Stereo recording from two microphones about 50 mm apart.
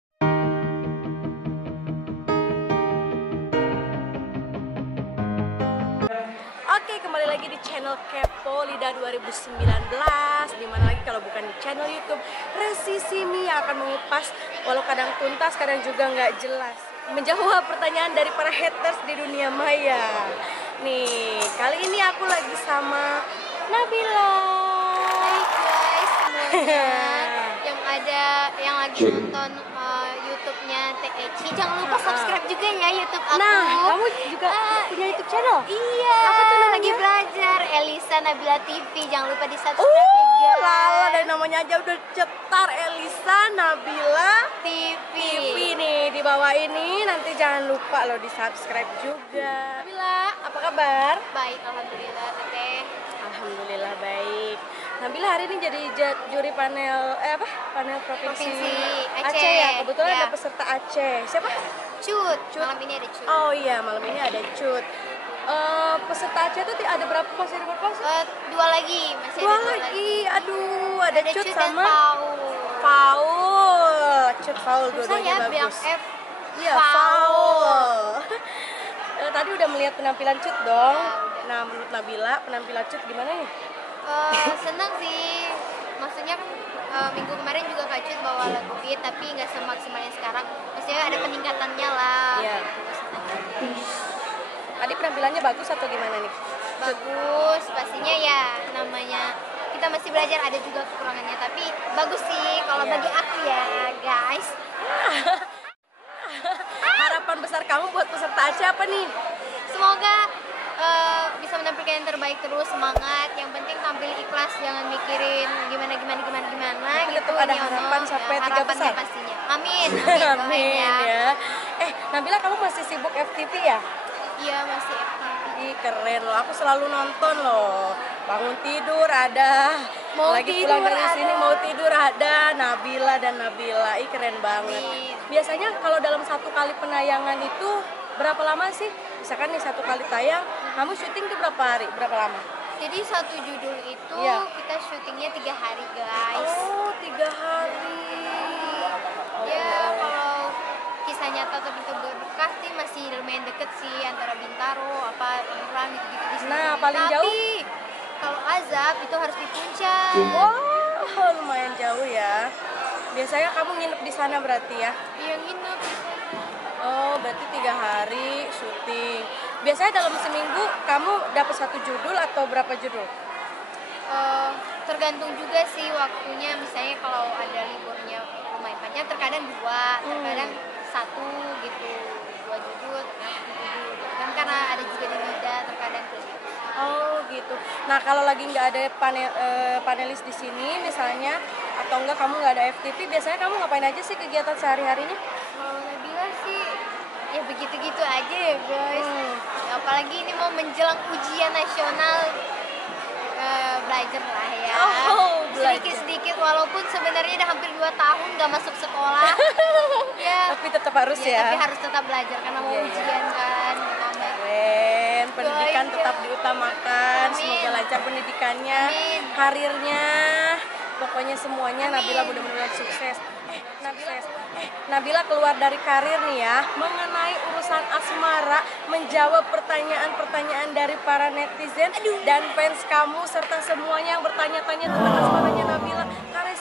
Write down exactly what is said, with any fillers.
Oke, kembali lagi di channel Kepo Lidah dua ribu sembilan belas. Dimana lagi kalau bukan di channel YouTube Resi Simi yang akan mengupas walau kadang tuntas, kadang juga nggak jelas, menjawab pertanyaan dari para haters di dunia maya. Nih, kali ini aku lagi sama Nabila. Hai guys semuanya yang ada yang lagi nonton uh, YouTube-nya T E C, jangan lupa subscribe juga ya YouTube aku. Nah, kamu juga uh, punya YouTube channel? Iya. Apa tuh namanya? Lagi belajar, Elisa Nabila T V. Jangan lupa di subscribe uh, ya guys. Lala, dari namanya aja udah cetar, Elisa Nabila T V. T V nih di bawah ini. Nanti jangan lupa loh di subscribe juga. Nabila, apa kabar? Baik, alhamdulillah Teteh. Alhamdulillah baik. Nabila hari ini jadi juri panel eh apa? Panel provinsi, provinsi Aceh. Aceh ya. Kebetulan ya, ada peserta Aceh. Siapa? Cut. Cut. Malam ini ada Cut. Oh iya, malam ini ada Cut. Uh, peserta Aceh itu ada berapa? Masih ada berapa? Uh, dua lagi, masih dua ada dua lagi. lagi. Aduh, ada, ada Cut, Cut sama Paul. Paul. Cut Paul dua-duanya ya, bagus. F. Iya, Paul. uh, tadi udah melihat penampilan Cut dong. Ya, nah, menurut Nabila penampilan Cut gimana nih? Uh, senang sih, maksudnya uh, minggu kemarin juga Kak Cut bawa lagu beat, tapi nggak semaksimal yang sekarang. Maksudnya ada peningkatannya lah. Iya. Tadi penampilannya bagus atau gimana nih? Bagus, pastinya ya. Namanya kita masih belajar, ada juga kekurangannya, tapi bagus sih kalau yeah. bagi aku ya guys. Harapan besar kamu buat peserta Aceh apa nih? Semoga Uh, bisa menampilkan yang terbaik terus, semangat. Yang penting tampil ikhlas, jangan mikirin gimana gimana gimana gimana. Gitu, tetap ada harapan sampai ya, tiga besar pastinya. Amin. Amin, amin ya. ya. Eh, Nabila, kamu masih sibuk F T V ya? Iya, masih F T V. Ih, keren loh. Aku selalu nonton loh. Bangun tidur ada, mau lagi pulang dari sini mau tidur ada. Nabila dan Nabila, ih keren banget. Amin. Biasanya kalau dalam satu kali penayangan itu berapa lama sih? Misalkan nih satu kali tayang, kamu syuting tuh berapa hari? Berapa lama? Jadi satu judul itu ya, kita syutingnya tiga hari guys. Oh, tiga hari. Ya, kalau kisah nyata atau Pintu Berkah sih masih lumayan deket sih, antara Bintaro, apa Tangerang gitu-gitu di sini. Nah, paling Tapi, jauh? Kalau Azab itu harus di Puncak. Wow, lumayan jauh ya. Biasanya kamu nginep di sana berarti ya? Iya, nginep di sana. Oh, berarti tiga hari syuting. Biasanya dalam seminggu kamu dapat satu judul atau berapa judul? Uh, tergantung juga sih waktunya. Misalnya kalau ada liburnya lumayan panjang, terkadang dua, terkadang hmm. satu gitu, dua judul, judul. Kan karena ada juga di Lidah, terkadang gitu. Oh gitu. Nah kalau lagi nggak ada panel, uh, panelis di sini misalnya, atau enggak kamu nggak ada F T V, biasanya kamu ngapain aja sih kegiatan sehari-harinya? Kalau Nabila sih ya begitu-gitu aja ya guys. Hmm. Ya, apalagi ini mau menjelang ujian nasional, uh, belajar lah ya. Oh, sedikit-sedikit walaupun sebenarnya udah hampir dua tahun nggak masuk sekolah. Ya. Tapi tetap harus ya, ya. Tapi harus tetap belajar karena mau yeah. ujian kan. Keren. Pendidikan Doain, tetap ya. diutamakan. Amin. Semoga lancar pendidikannya, Amin. karirnya. Pokoknya semuanya Amin. Nabila mudah-mudahan sukses. Eh, Nabila, eh, Nabila keluar dari karir nih ya, mengenai urusan asmara, menjawab pertanyaan-pertanyaan dari para netizen Aduh. dan fans kamu serta semuanya yang bertanya-tanya tentang asmaranya Nabila.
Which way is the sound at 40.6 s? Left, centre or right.
Centre.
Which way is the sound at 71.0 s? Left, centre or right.
Centre.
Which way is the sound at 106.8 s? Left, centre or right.
Centre.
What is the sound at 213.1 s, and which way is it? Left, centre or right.
Crowd, centre.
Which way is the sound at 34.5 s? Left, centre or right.
Centre.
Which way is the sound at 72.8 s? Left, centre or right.
Centre.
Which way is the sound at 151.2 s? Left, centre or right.
Centre.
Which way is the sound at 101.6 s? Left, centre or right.
Centre.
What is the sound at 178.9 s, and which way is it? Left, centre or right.
A woman's voice, centre.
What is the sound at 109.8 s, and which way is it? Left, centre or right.
A woman's voice, right.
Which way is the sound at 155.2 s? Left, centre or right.
Centre.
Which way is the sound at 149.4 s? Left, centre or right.
Centre.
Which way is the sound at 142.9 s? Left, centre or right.
Centre.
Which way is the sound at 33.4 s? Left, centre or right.
Centre.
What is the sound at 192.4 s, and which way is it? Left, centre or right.
A woman's voice, centre.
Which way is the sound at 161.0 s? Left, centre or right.
Centre.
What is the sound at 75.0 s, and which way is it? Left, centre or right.
Speech, centre.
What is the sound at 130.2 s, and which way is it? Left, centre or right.
A woman's voice, centre.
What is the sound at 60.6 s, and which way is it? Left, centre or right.
A woman's voice, centre.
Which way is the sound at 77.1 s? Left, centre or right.
Centre.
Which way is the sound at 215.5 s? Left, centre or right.
Centre.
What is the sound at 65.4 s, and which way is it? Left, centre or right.
A woman's voice, centre.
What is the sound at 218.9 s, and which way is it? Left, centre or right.
A woman's voice, centre.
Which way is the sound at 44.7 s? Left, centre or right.
Centre.